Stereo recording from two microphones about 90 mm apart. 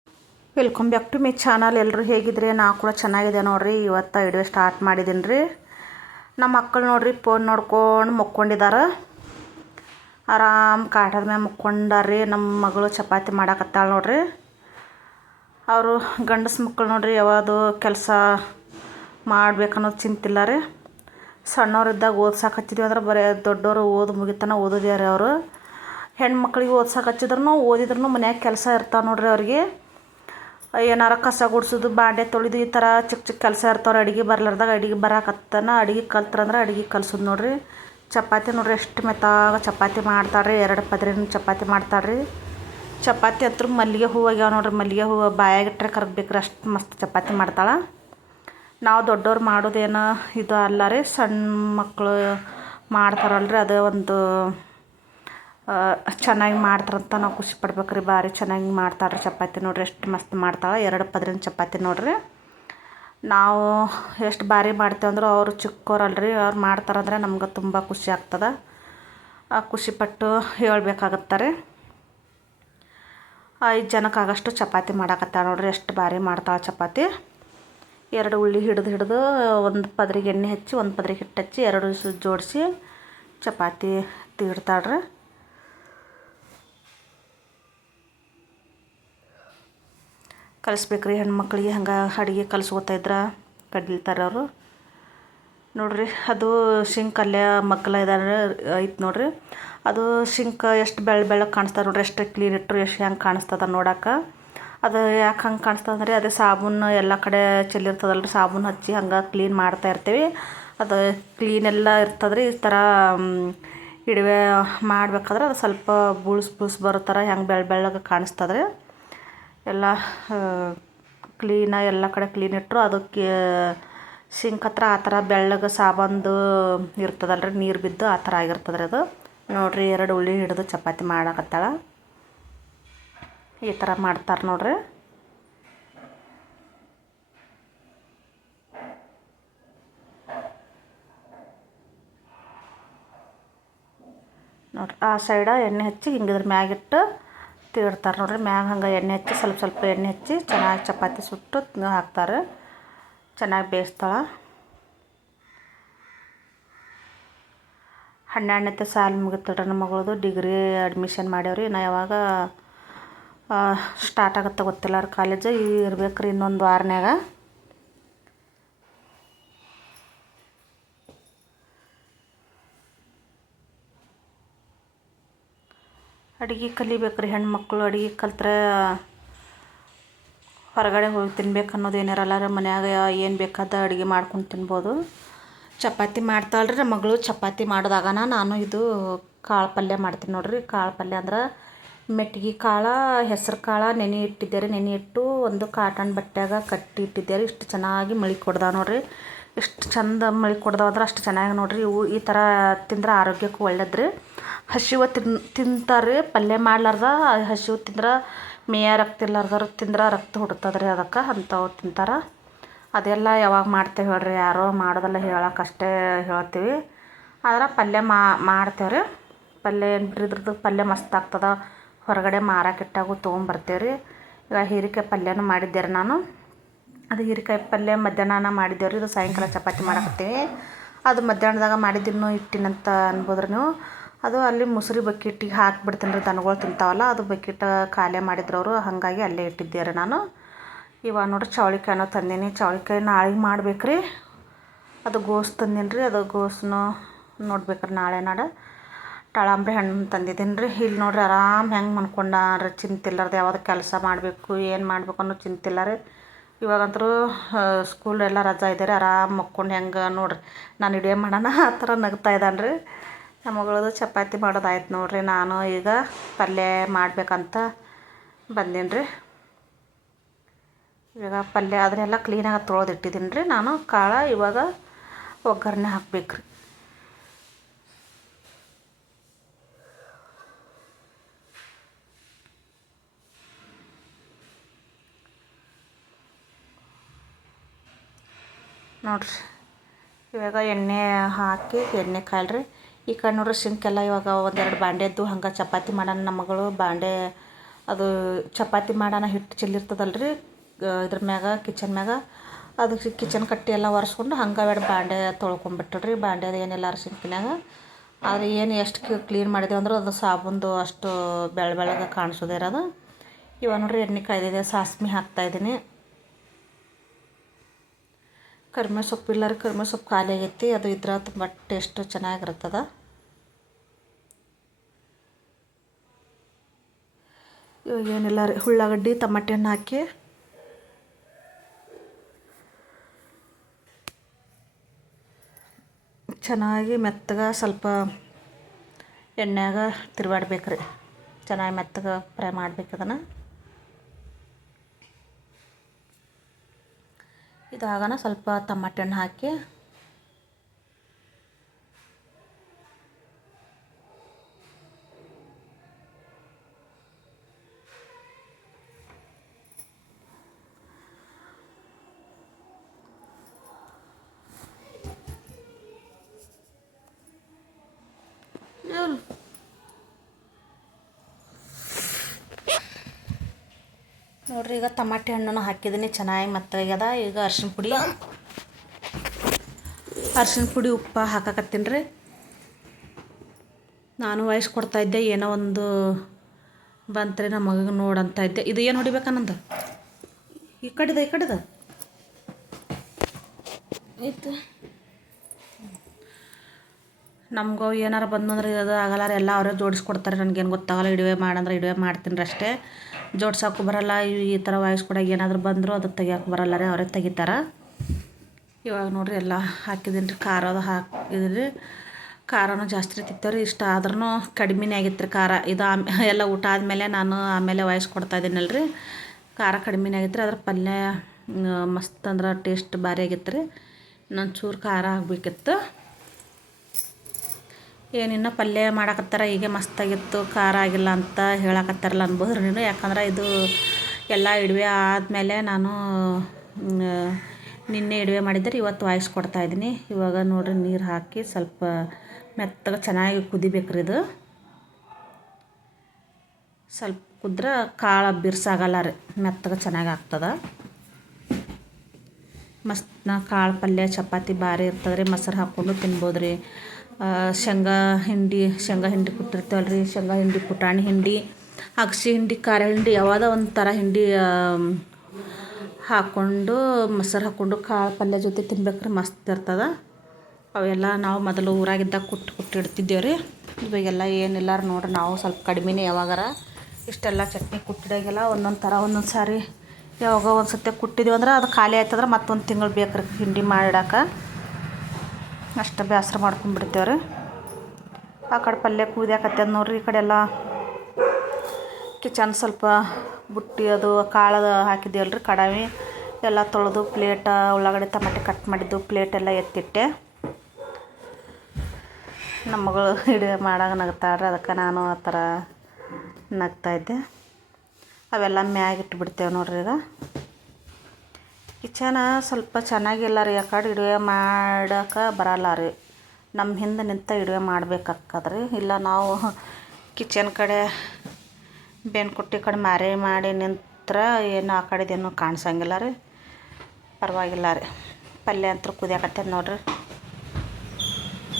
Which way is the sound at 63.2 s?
20° left (ahead or behind).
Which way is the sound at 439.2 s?
10° left (ahead or behind).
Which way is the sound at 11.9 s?
30° left (ahead or behind).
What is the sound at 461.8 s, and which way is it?
A woman's voice, 5° left (ahead or behind).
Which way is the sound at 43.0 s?
15° left (ahead or behind).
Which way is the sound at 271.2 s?
20° left (ahead or behind).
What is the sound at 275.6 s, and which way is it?
A woman's voice, 25° left (ahead or behind).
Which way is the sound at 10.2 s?
25° left (ahead or behind).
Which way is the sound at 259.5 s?
5° left (ahead or behind).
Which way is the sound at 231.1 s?
35° left (ahead or behind).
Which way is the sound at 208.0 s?
25° left (ahead or behind).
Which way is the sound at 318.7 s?
15° left (ahead or behind).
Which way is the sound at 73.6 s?
15° left (ahead or behind).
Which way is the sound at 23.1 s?
30° left (ahead or behind).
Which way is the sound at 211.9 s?
25° left (ahead or behind).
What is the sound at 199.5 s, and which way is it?
Speech, 15° left (ahead or behind).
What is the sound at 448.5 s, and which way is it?
A woman's voice, 5° left (ahead or behind).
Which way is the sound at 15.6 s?
15° left (ahead or behind).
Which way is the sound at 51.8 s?
15° left (ahead or behind).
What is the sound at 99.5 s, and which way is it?
A woman's voice, 15° left (ahead or behind).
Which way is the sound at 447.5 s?
10° left (ahead or behind).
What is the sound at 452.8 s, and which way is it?
A woman's voice, 10° left (ahead or behind).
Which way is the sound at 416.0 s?
5° left (ahead or behind).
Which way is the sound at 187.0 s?
10° left (ahead or behind).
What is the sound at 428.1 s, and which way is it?
A woman's voice, 15° left (ahead or behind).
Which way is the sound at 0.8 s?
15° left (ahead or behind).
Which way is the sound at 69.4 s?
15° left (ahead or behind).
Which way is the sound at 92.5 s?
5° left (ahead or behind).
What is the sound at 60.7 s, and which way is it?
A woman's voice, 35° left (ahead or behind).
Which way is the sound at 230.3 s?
30° left (ahead or behind).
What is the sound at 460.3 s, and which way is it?
Speech, 25° left (ahead or behind).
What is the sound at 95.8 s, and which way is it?
Speech, 15° left (ahead or behind).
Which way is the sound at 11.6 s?
40° left (ahead or behind).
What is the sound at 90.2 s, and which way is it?
A woman's voice, 10° left (ahead or behind).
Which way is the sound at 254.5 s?
25° left (ahead or behind).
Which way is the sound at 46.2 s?
20° left (ahead or behind).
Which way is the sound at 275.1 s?
20° left (ahead or behind).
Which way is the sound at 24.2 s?
30° left (ahead or behind).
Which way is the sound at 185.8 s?
5° right (ahead or behind).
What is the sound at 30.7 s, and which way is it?
A woman's voice, 20° left (ahead or behind).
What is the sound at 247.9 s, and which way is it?
A woman's voice, 20° left (ahead or behind).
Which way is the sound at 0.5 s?
5° left (ahead or behind).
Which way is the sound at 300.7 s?
15° left (ahead or behind).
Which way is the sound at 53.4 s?
25° left (ahead or behind).